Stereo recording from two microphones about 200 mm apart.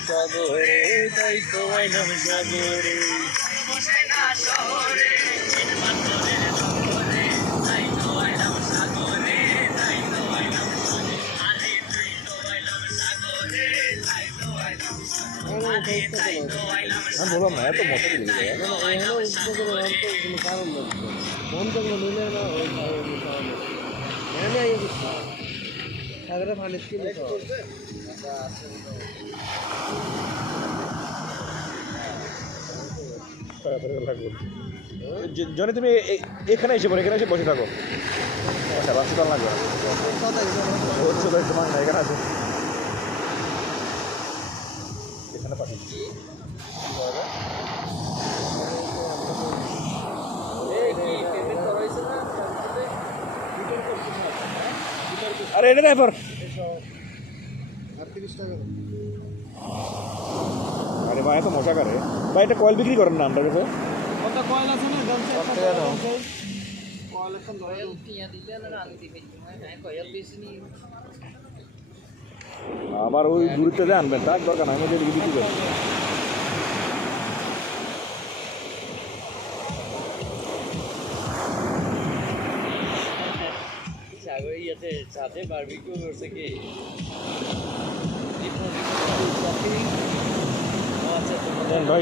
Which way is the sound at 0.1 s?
30° left (ahead or behind).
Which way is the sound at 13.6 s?
40° left (ahead or behind).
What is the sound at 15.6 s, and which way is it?
A man's voice, 35° left (ahead or behind).